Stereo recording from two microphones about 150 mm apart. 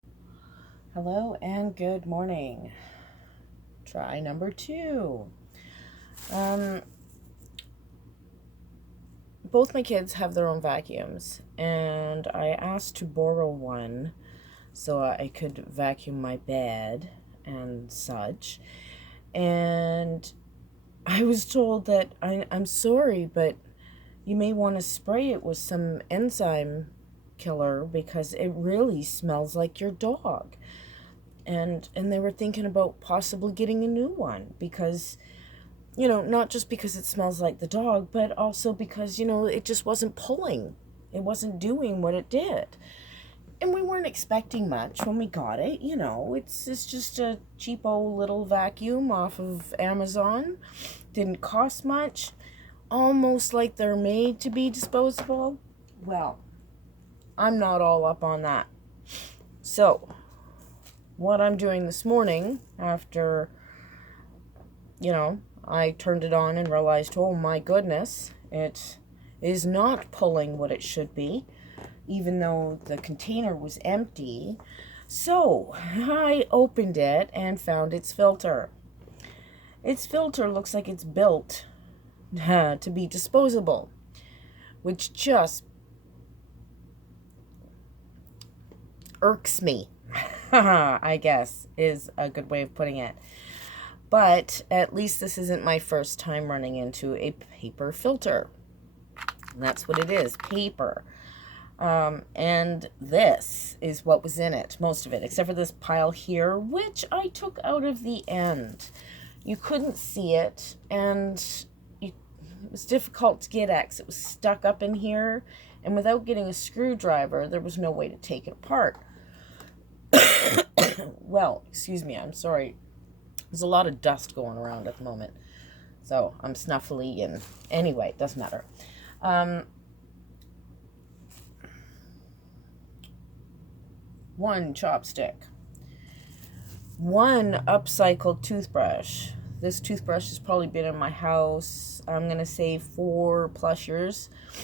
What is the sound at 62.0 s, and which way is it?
Speech, 55° right (ahead or behind).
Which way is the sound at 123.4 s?
55° right (ahead or behind).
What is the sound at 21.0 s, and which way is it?
Speech, 45° right (ahead or behind).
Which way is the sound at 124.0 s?
55° right (ahead or behind).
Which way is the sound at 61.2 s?
50° right (ahead or behind).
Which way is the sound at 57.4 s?
60° right (ahead or behind).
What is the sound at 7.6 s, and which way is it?
Squish, 50° right (ahead or behind).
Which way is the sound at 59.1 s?
55° right (ahead or behind).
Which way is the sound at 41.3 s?
50° right (ahead or behind).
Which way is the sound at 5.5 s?
50° right (ahead or behind).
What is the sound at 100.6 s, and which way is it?
Speech, 50° right (ahead or behind).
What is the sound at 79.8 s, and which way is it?
Speech, 50° right (ahead or behind).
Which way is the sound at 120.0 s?
50° right (ahead or behind).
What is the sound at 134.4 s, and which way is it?
Speech, 55° right (ahead or behind).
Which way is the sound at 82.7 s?
50° right (ahead or behind).